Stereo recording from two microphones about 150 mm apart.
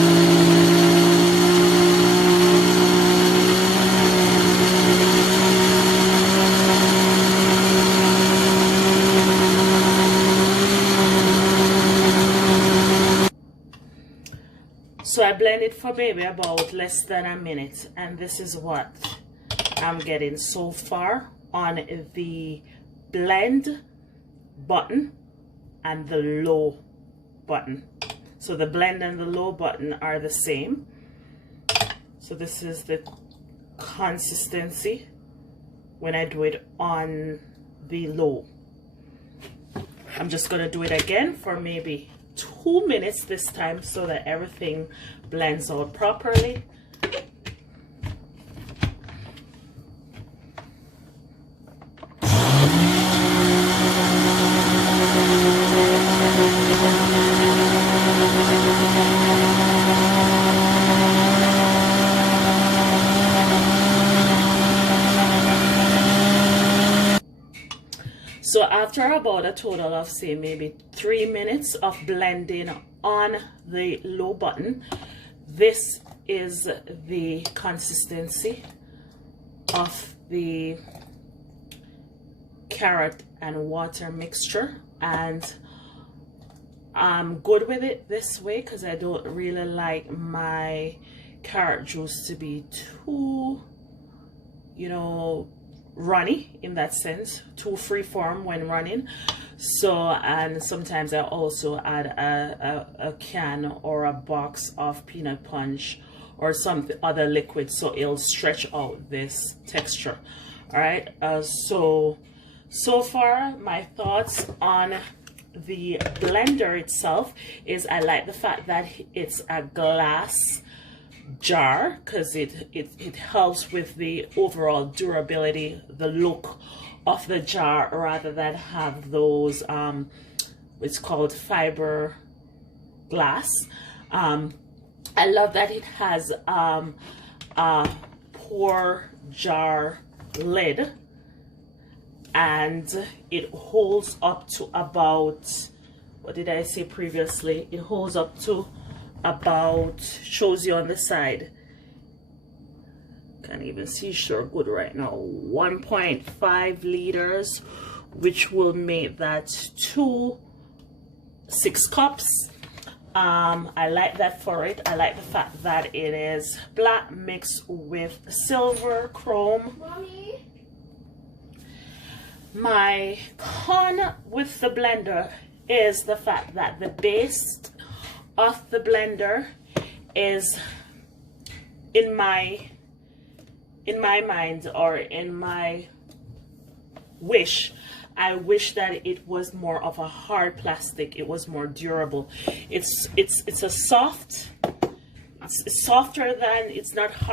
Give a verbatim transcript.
So I blend it for maybe about less than a minute, and this is what I'm getting so far on the blend button and the low button. So the blend and the low button are the same. So this is the consistency when I do it on the low. I'm just going to do it again for maybe two minutes this time so that everything blends out properly. So after about a total of say maybe three minutes of blending on the low button, this is the consistency of the carrot and water mixture, and I'm good with it this way because I don't really like my carrot juice to be too, you know, runny in that sense, too free form when running. So, and sometimes I also add a, a, a can or a box of peanut punch or some other liquid so it'll stretch out this texture. All right, uh, so so far my thoughts on the blender itself is I like the fact that it's a glass jar because it, it it helps with the overall durability, the look of the jar, rather than have those um it's called fiber glass. um I love that it has um a pour jar lid, and it holds up to about, what did I say previously, it holds up to about, shows you on the side, can't even see sure good right now, one point five liters, which will make that two six cups. um I like that for it. I like the fact that it is black mixed with silver chrome. Mommy. My con with the blender is the fact that the base of the blender is, in my in my mind or in my wish, I wish that it was more of a hard plastic. It was more durable. It's it's it's a soft, it's softer than, it's not hard.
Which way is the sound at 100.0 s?
55° right (ahead or behind).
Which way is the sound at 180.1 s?
55° right (ahead or behind).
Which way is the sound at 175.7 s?
50° right (ahead or behind).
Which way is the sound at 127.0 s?
55° right (ahead or behind).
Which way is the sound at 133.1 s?
55° right (ahead or behind).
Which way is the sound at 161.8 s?
55° right (ahead or behind).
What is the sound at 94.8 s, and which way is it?
Speech, 55° right (ahead or behind).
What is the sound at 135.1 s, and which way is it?
A woman's voice, 60° right (ahead or behind).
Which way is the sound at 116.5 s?
55° right (ahead or behind).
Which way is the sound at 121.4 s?
60° right (ahead or behind).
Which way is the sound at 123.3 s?
60° right (ahead or behind).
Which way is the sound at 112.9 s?
65° right (ahead or behind).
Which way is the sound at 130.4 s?
55° right (ahead or behind).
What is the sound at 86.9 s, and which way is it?
Speech, 55° right (ahead or behind).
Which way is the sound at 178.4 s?
60° right (ahead or behind).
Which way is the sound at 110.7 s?
55° right (ahead or behind).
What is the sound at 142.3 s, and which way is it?
A woman's voice, 55° right (ahead or behind).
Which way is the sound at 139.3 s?
55° right (ahead or behind).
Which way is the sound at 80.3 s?
60° right (ahead or behind).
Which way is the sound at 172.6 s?
55° right (ahead or behind).